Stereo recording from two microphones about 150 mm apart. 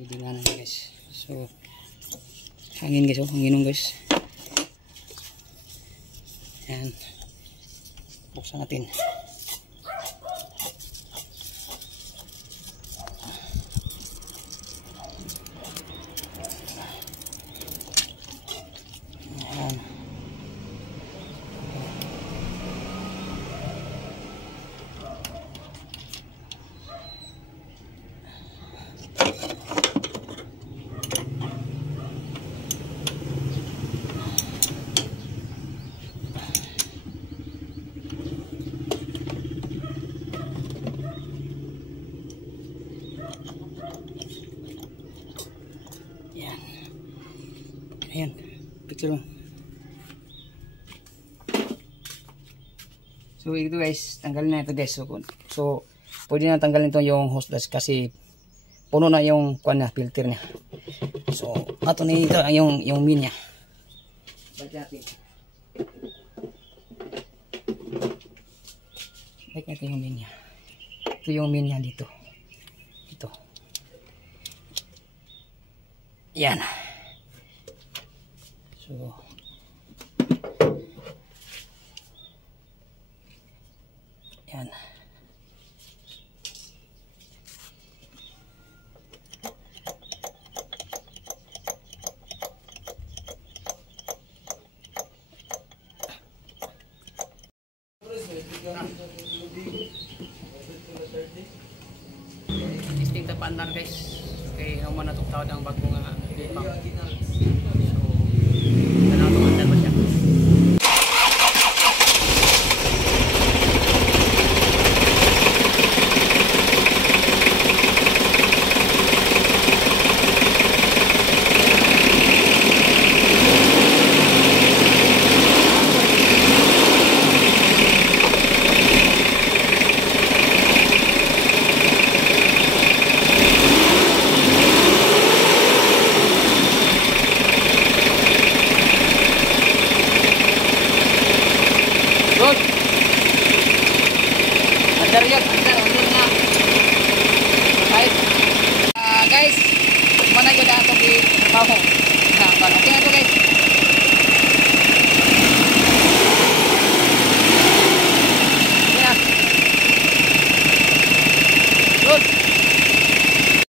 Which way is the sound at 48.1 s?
90° left.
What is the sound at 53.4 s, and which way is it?
Speech, 5° left (ahead or behind).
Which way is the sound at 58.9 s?
15° right (ahead or behind).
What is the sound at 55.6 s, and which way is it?
Speech, 10° right (ahead or behind).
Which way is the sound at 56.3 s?
25° right (ahead or behind).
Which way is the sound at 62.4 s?
15° right (ahead or behind).